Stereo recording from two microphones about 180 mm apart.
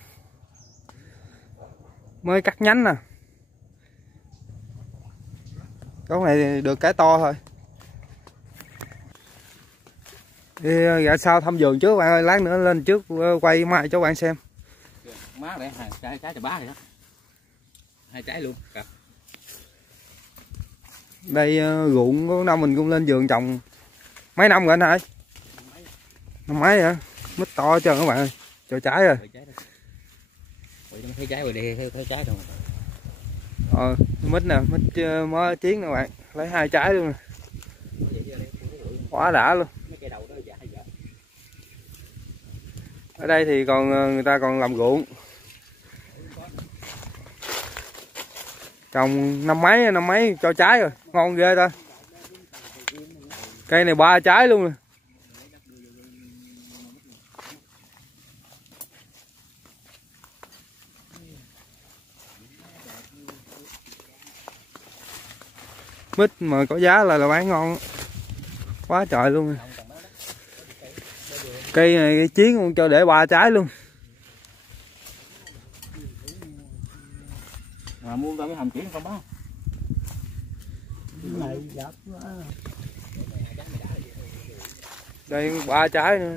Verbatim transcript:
Mới cắt nhánh nè. Con này được cái to thôi. Đi ra sau thăm vườn trước bạn ơi, lát nữa lên trước quay mai cho bạn xem. Má để hai trái trái chà bá vậy đó. Hai trái luôn. Cặp. Đây ruộng của năm mình cũng lên vườn trồng mấy năm rồi anh ơi. Năm mấy hả? Mít to trơn các bạn ơi. Cho trái rồi. Thấy trái rồi đi, thấy trái rồi. Ờ, mít nè, mít mới chiến nè bạn, lấy hai trái luôn nè. Quá đã luôn. Ở đây thì còn người ta còn làm ruộng. Trồng năm mấy năm mấy cho trái rồi, ngon ghê ta. Cây này ba trái luôn nè. Mít mà có giá là là bán ngon quá trời luôn. Cây này cây chiến luôn cho để ba trái luôn. Mà mua tao mới hầm chiến không bác. Đây ba trái nữa.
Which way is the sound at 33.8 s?
5° left (ahead or behind).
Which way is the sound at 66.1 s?
5° right (ahead or behind).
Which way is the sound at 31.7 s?
40° left (ahead or behind).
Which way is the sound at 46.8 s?
10° left (ahead or behind).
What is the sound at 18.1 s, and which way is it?
Speech, 75° left (ahead or behind).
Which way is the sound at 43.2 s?
5° left (ahead or behind).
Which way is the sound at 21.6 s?
20° left (ahead or behind).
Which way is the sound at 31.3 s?
60° left (ahead or behind).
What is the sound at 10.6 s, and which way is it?
Speech, 15° left (ahead or behind).